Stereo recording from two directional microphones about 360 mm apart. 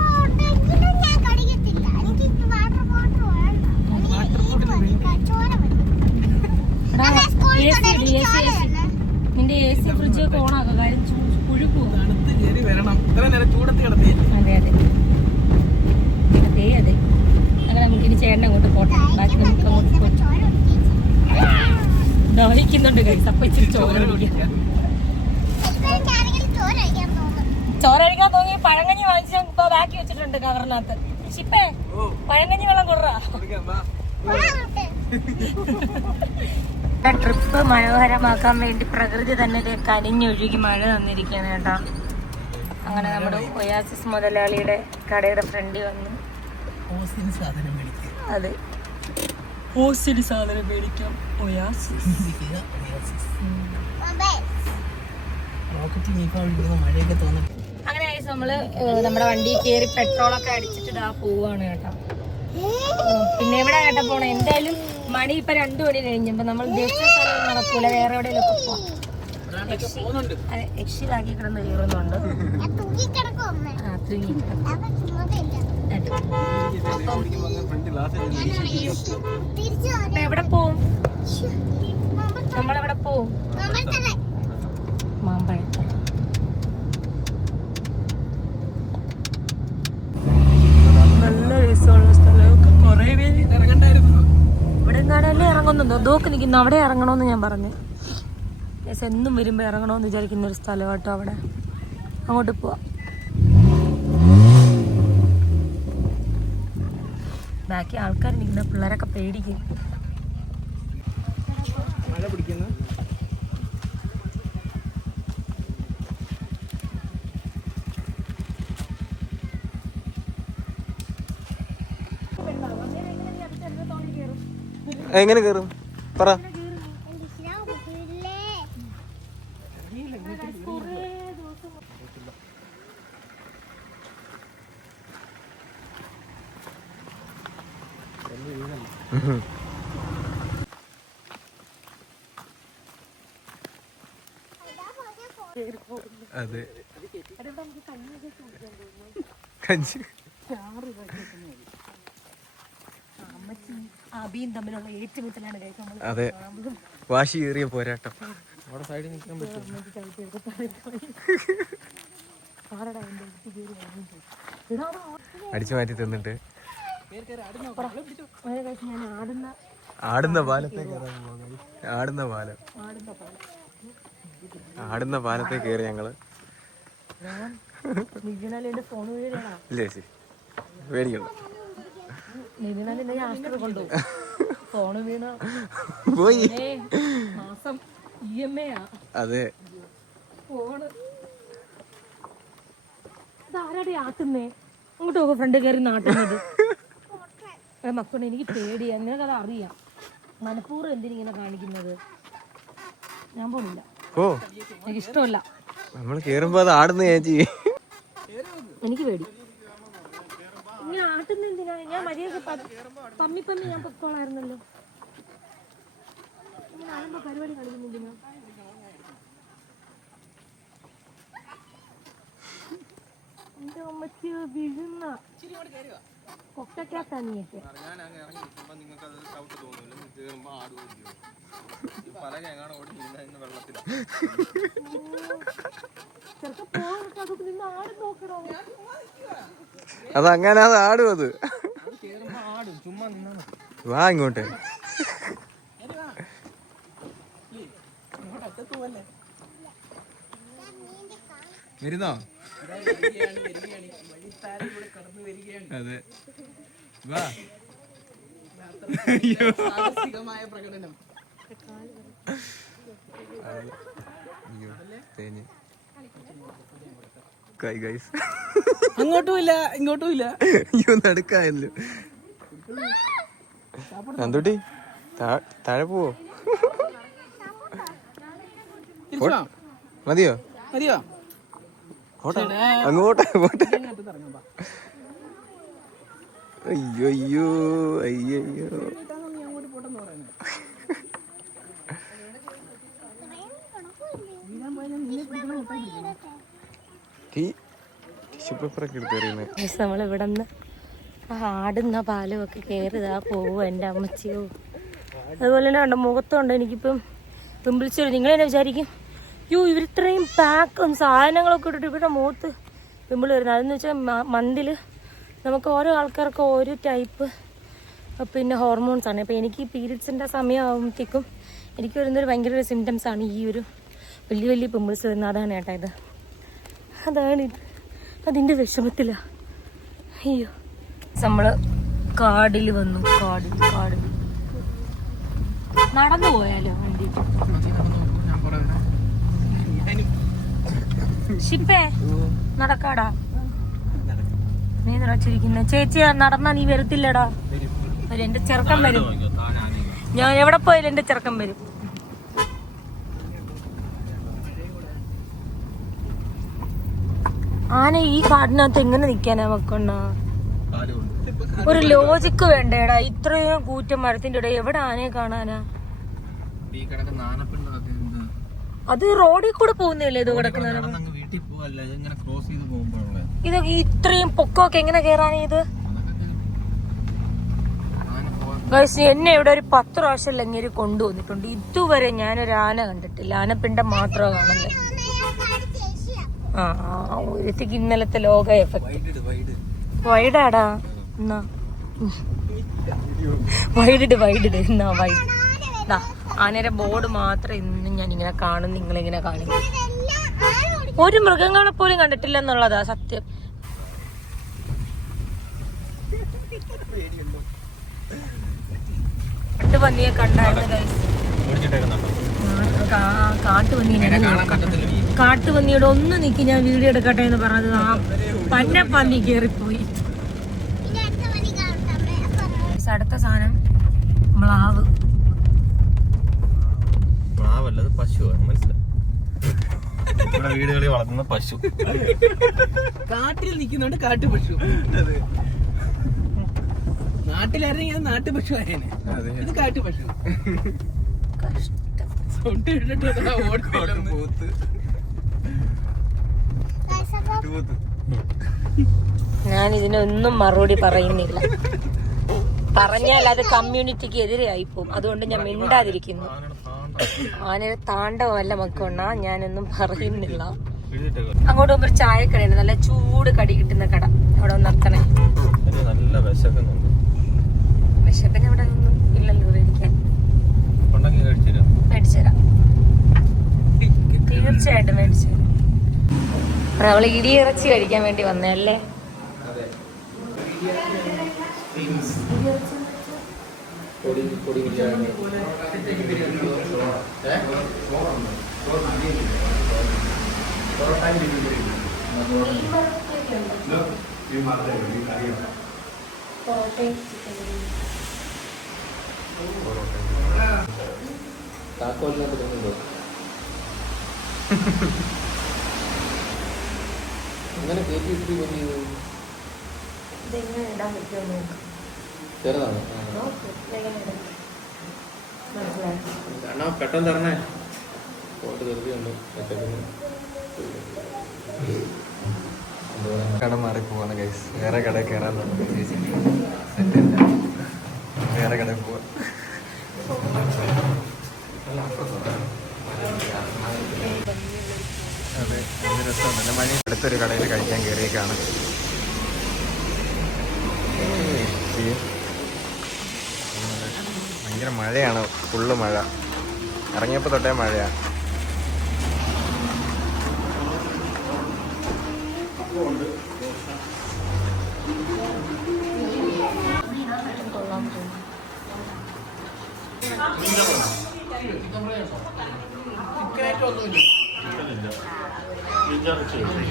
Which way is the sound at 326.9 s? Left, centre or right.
Centre.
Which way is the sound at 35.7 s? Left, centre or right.
Centre.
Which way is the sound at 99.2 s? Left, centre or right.
Centre.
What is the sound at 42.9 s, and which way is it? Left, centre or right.
Speech, centre.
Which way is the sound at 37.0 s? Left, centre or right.
Centre.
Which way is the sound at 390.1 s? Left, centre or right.
Centre.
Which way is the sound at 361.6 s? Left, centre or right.
Centre.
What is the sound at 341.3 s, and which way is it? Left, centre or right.
Speech, centre.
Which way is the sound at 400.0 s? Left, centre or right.
Centre.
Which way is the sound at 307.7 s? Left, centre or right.
Centre.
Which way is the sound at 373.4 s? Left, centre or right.
Centre.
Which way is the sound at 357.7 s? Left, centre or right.
Centre.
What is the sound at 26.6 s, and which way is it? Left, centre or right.
Vehicle, centre.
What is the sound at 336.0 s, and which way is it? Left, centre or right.
Speech, centre.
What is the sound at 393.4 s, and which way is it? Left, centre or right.
Speech, centre.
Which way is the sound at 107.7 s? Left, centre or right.
Centre.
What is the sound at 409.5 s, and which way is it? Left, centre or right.
Speech, centre.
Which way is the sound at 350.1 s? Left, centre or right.
Centre.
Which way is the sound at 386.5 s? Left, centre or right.
Centre.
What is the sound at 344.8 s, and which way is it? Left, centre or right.
Speech, centre.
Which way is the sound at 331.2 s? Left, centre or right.
Centre.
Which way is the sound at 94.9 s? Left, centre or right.
Centre.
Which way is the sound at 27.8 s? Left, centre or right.
Centre.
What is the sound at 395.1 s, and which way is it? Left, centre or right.
Children playing, centre.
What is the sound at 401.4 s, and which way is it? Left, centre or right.
Speech, centre.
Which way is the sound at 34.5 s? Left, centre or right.
Centre.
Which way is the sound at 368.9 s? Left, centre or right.
Centre.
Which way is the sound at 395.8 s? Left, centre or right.
Centre.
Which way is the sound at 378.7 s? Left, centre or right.
Centre.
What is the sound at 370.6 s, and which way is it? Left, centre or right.
Speech, centre.